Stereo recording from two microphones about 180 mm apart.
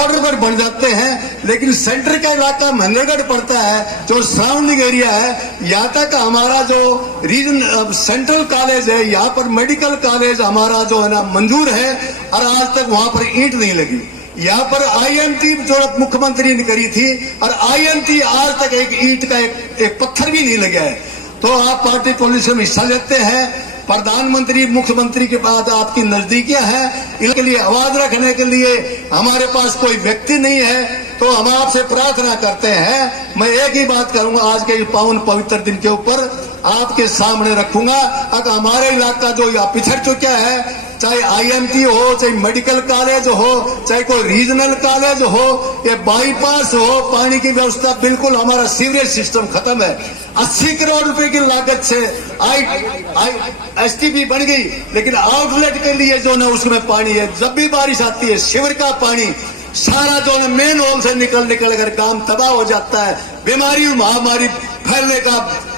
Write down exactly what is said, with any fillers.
Border पर बन जाते हैं, लेकिन सेंटर का इलाका महेंद्रगढ़ पड़ता है जो सराउंडिंग एरिया है। यहाँ तक हमारा जो रीजन सेंट्रल कॉलेज है, यहाँ पर मेडिकल कॉलेज हमारा जो है ना मंजूर है, और आज तक वहां पर ईंट नहीं लगी। यहाँ पर आईएमटी जो मुख्यमंत्री ने करी थी, और आईएमटी आज तक एक ईंट का एक, एक पत्थर भी नहीं लगा है। तो आप पार्टी पॉलिसी में हिस्सा लेते हैं, प्रधानमंत्री मुख्यमंत्री के बाद आपकी नजदीकियां हैं, इनके लिए आवाज रखने के लिए हमारे पास कोई व्यक्ति नहीं है। तो हम आपसे प्रार्थना करते हैं, मैं एक ही बात करूंगा, आज के पावन पवित्र दिन के ऊपर आपके सामने रखूंगा, अगर हमारे इलाका जो यहाँ पिछड़ चुका है, चाहे आईएमटी हो, चाहे मेडिकल कॉलेज हो, चाहे कोई रीजनल कॉलेज हो, या बाईपास हो, पानी की व्यवस्था बिल्कुल, हमारा सीवरेज सिस्टम खत्म है। अस्सी करोड़ रुपए की लागत से आई, आई एसटीपी बन गई, लेकिन आउटलेट के लिए जो ना उसमें पानी है, जब भी बारिश आती है शिविर का पानी सारा जो है मेन होल से निकल निकल कर काम तबाह हो जाता है, बीमारी महामारी फैलने का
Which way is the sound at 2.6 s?
45° left (ahead or behind).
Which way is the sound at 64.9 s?
45° left (ahead or behind).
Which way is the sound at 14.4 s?
40° left (ahead or behind).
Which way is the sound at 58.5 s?
45° left (ahead or behind).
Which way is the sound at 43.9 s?
40° left (ahead or behind).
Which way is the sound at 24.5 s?
45° left (ahead or behind).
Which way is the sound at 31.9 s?
45° left (ahead or behind).